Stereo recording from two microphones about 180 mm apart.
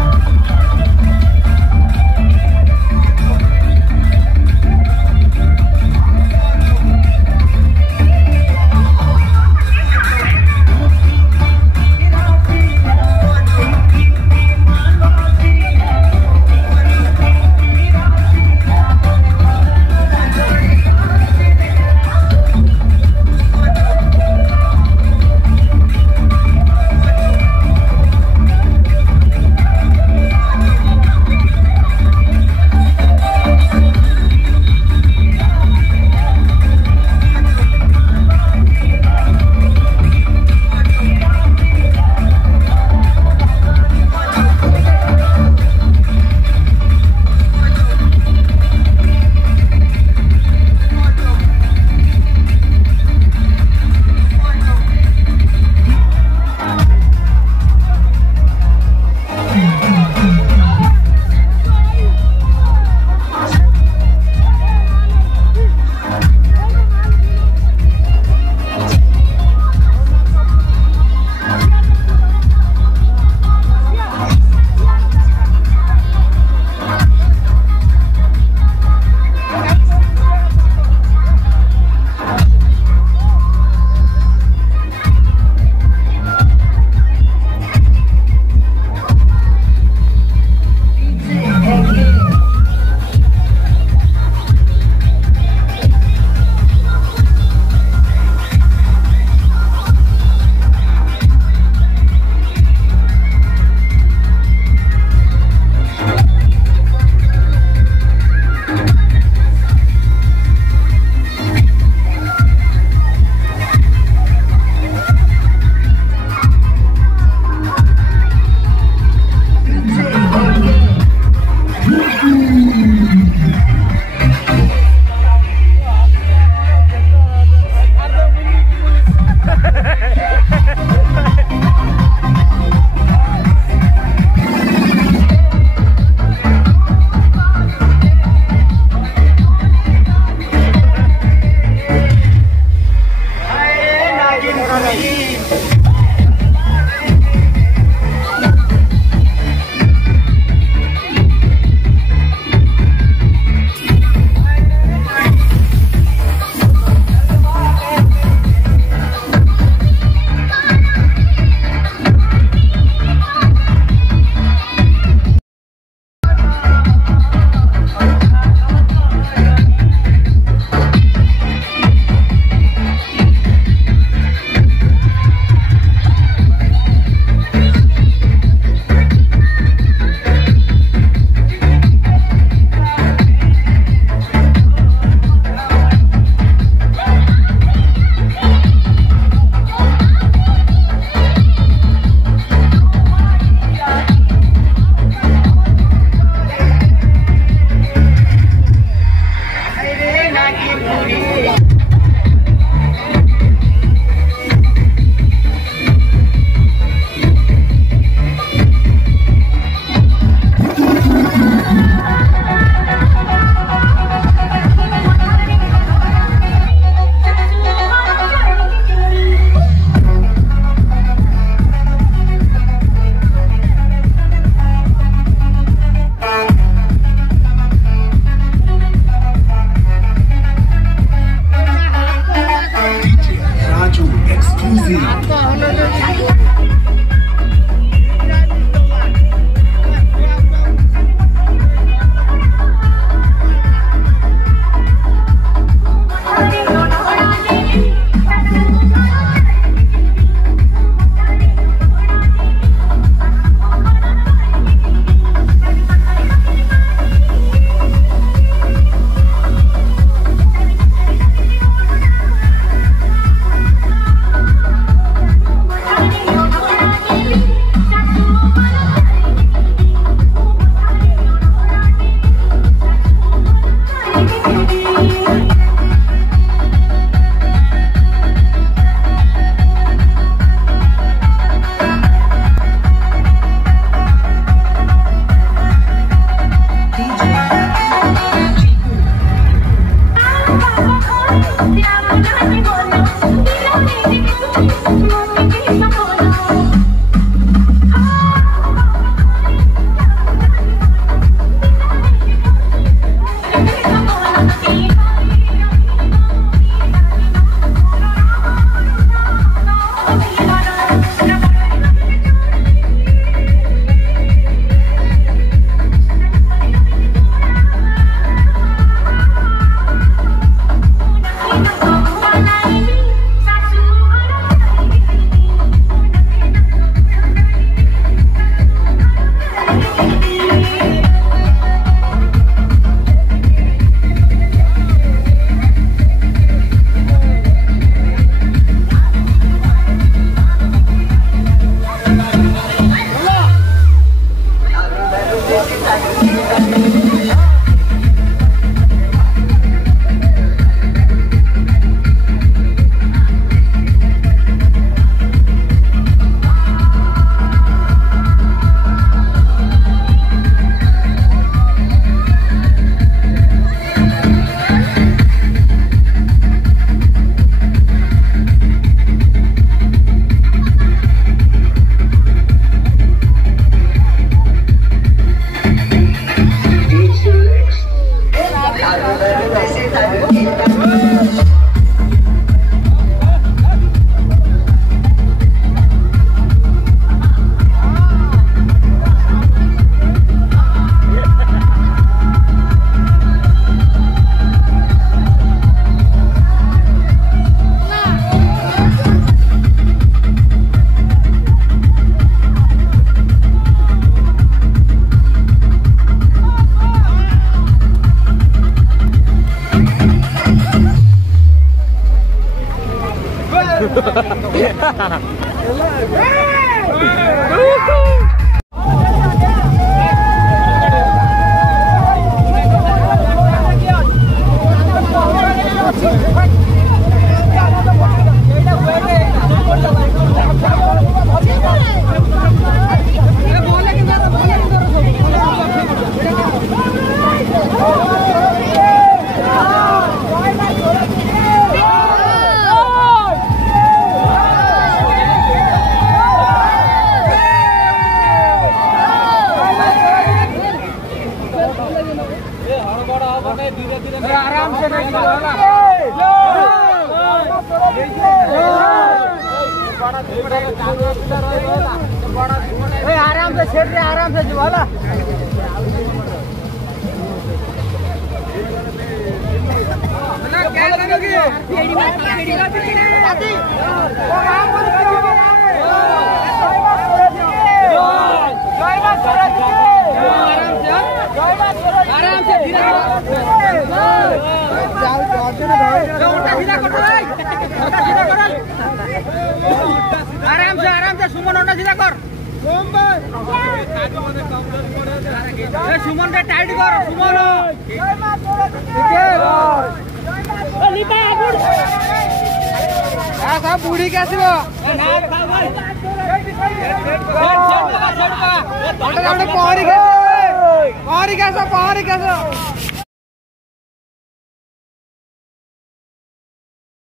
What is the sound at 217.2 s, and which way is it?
Music, 25° left (ahead or behind).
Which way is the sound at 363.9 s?
75° left (ahead or behind).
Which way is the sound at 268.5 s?
25° left (ahead or behind).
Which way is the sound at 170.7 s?
25° left (ahead or behind).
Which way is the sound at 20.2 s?
55° left (ahead or behind).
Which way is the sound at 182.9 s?
60° left (ahead or behind).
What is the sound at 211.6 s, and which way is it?
Music, 25° left (ahead or behind).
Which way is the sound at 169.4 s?
65° left (ahead or behind).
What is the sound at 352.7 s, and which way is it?
Music, 55° left (ahead or behind).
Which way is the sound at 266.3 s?
25° left (ahead or behind).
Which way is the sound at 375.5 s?
65° left (ahead or behind).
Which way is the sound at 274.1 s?
15° left (ahead or behind).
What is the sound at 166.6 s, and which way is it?
Music, 15° left (ahead or behind).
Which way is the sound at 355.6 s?
35° left (ahead or behind).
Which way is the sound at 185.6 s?
40° left (ahead or behind).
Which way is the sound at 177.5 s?
70° left (ahead or behind).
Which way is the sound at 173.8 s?
75° left (ahead or behind).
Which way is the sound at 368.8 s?
75° left (ahead or behind).